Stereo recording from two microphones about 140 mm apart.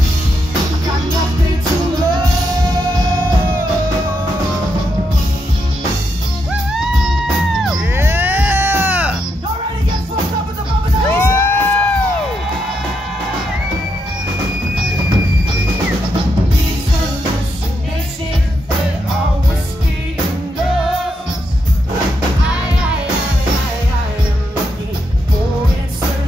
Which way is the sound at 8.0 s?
15° right (ahead or behind).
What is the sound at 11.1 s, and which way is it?
Music, 15° left (ahead or behind).